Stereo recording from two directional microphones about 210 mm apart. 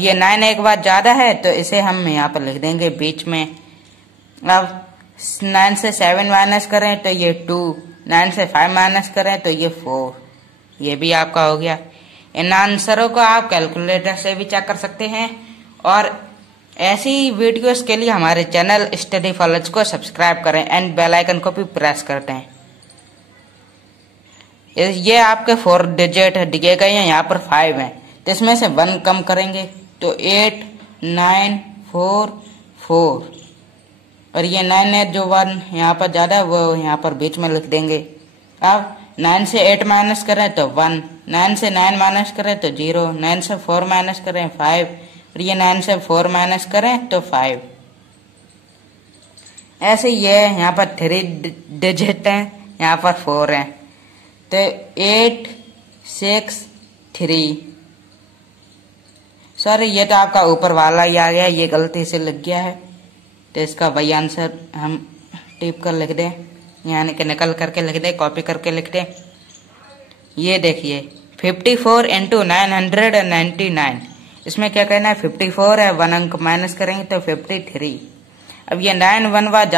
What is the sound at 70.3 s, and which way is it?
A man's voice, centre (ahead or behind).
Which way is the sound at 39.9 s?
30° left (ahead or behind).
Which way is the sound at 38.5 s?
30° left (ahead or behind).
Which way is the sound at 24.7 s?
Centre (ahead or behind).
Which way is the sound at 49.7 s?
10° left (ahead or behind).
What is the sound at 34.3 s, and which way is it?
A man's voice, 20° left (ahead or behind).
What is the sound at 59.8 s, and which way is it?
Speech, 20° left (ahead or behind).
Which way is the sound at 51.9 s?
Centre (ahead or behind).